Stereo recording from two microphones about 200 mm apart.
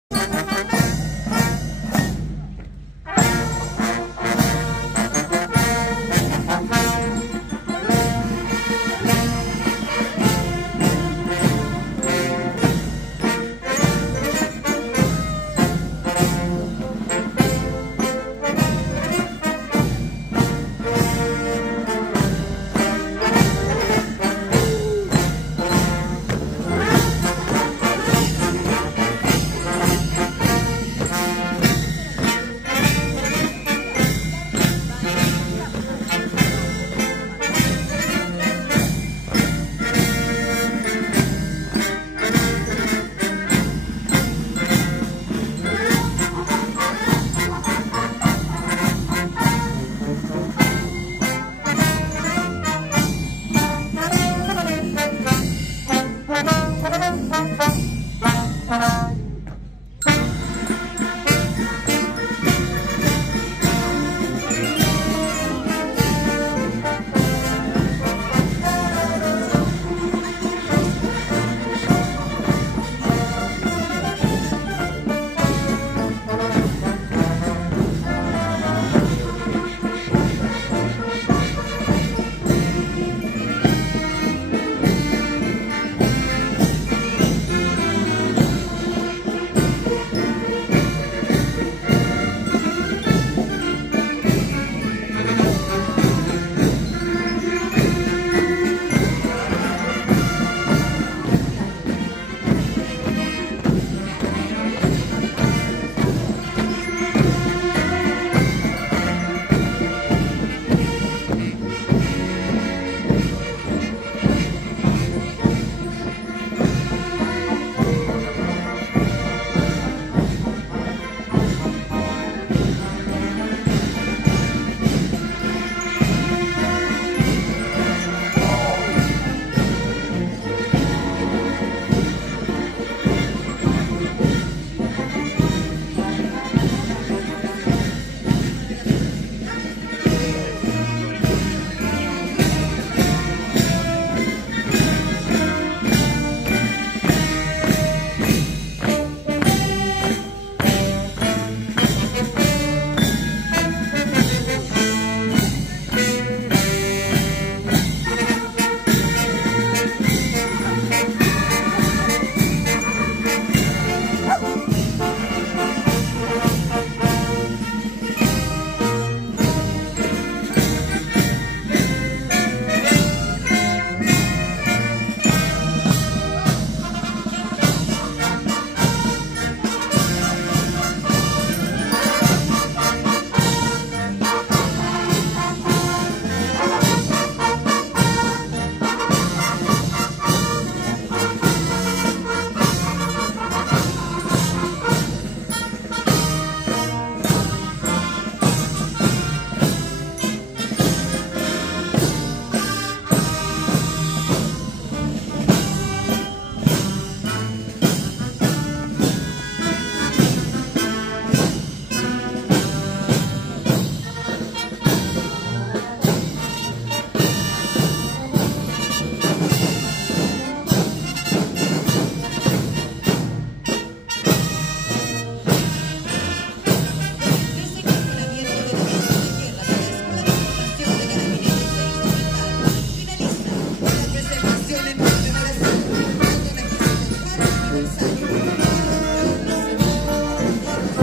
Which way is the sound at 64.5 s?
55° right (ahead or behind).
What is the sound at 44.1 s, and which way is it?
Music, 70° right (ahead or behind).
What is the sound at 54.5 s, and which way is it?
Music, 10° right (ahead or behind).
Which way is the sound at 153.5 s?
55° right (ahead or behind).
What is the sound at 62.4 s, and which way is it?
Music, 70° right (ahead or behind).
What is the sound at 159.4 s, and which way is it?
Music, 55° right (ahead or behind).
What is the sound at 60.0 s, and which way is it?
Music, 65° right (ahead or behind).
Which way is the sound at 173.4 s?
60° right (ahead or behind).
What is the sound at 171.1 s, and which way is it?
Music, 65° right (ahead or behind).